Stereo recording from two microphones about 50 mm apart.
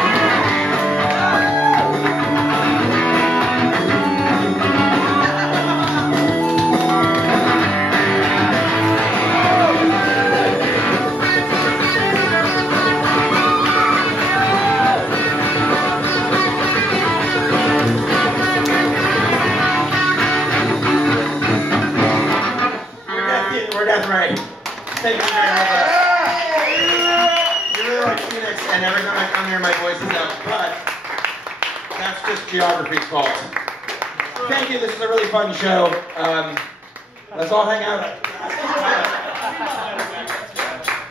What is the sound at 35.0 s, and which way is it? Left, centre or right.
Speech, centre.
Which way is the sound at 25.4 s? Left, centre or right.
Centre.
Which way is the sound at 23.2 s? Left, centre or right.
Centre.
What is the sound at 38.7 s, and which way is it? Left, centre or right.
Speech, right.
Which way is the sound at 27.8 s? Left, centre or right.
Centre.